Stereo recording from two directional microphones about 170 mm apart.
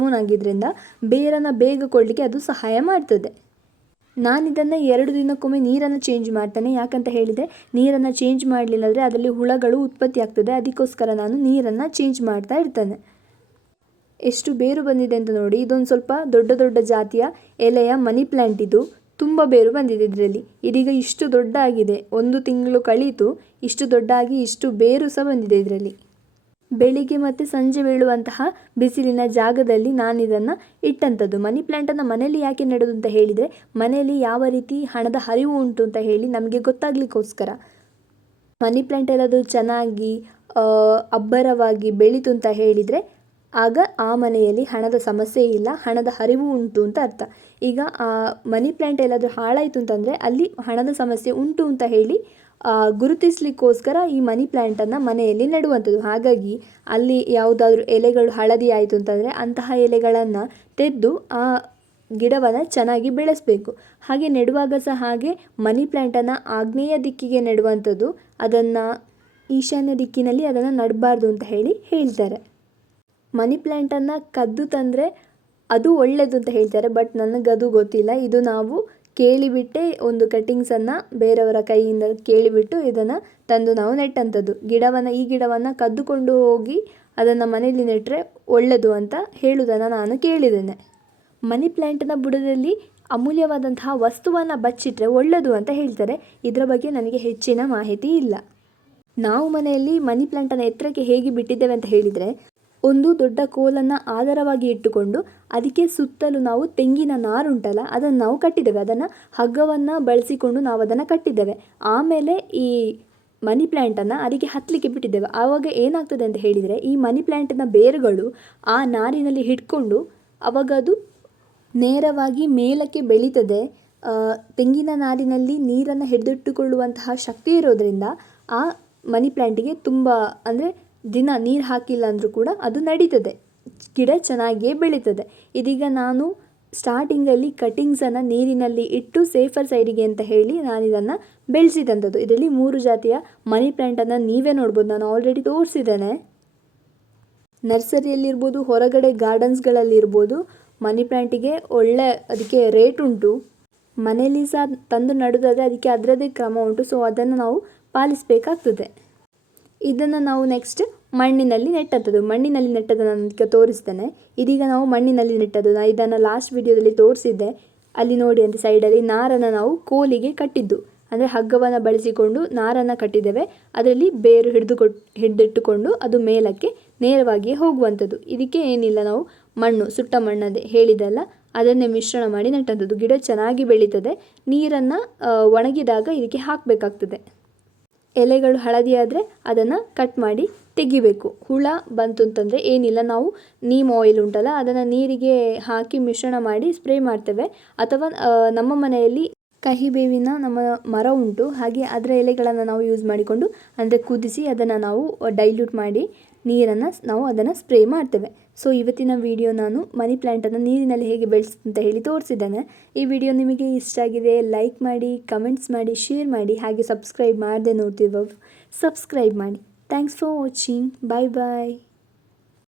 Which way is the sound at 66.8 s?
10° right (ahead or behind).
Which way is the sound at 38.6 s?
15° right (ahead or behind).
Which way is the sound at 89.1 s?
15° right (ahead or behind).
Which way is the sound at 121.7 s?
20° right (ahead or behind).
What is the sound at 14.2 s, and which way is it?
A woman's voice, 15° right (ahead or behind).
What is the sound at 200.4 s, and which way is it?
A woman's voice, 15° right (ahead or behind).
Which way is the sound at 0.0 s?
20° right (ahead or behind).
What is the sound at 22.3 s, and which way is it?
Speech, 10° right (ahead or behind).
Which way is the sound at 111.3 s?
15° right (ahead or behind).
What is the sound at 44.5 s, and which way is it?
Speech, 15° right (ahead or behind).